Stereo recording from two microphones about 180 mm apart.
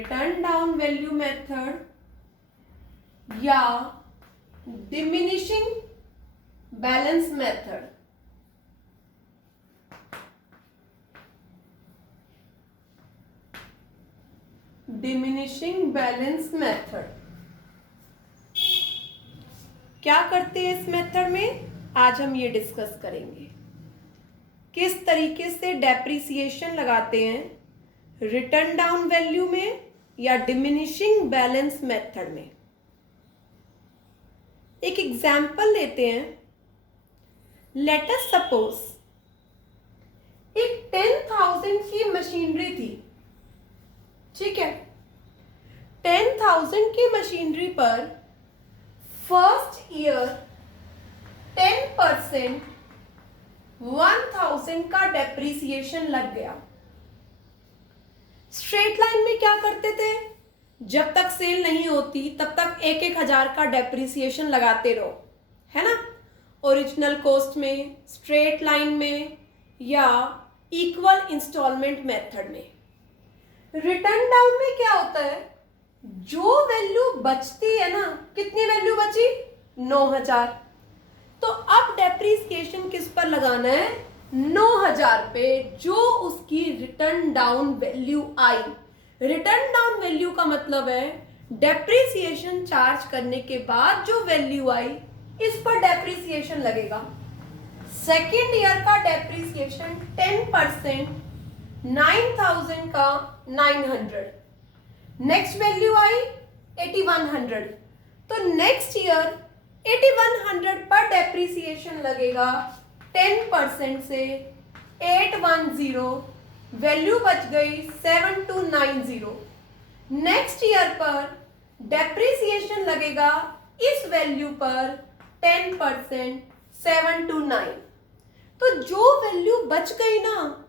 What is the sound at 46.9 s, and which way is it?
A woman's voice, 30° left (ahead or behind).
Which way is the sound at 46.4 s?
15° left (ahead or behind).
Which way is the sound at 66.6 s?
35° left (ahead or behind).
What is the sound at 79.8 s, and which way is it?
A woman's voice, 15° right (ahead or behind).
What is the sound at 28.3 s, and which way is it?
A woman's voice, 40° left (ahead or behind).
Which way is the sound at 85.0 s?
25° left (ahead or behind).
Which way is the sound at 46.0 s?
Centre (ahead or behind).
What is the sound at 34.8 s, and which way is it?
A woman's voice, 40° left (ahead or behind).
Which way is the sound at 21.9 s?
40° left (ahead or behind).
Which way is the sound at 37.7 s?
40° left (ahead or behind).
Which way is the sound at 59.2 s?
25° left (ahead or behind).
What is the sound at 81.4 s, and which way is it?
A woman's voice, 30° left (ahead or behind).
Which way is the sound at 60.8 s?
35° left (ahead or behind).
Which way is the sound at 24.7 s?
40° left (ahead or behind).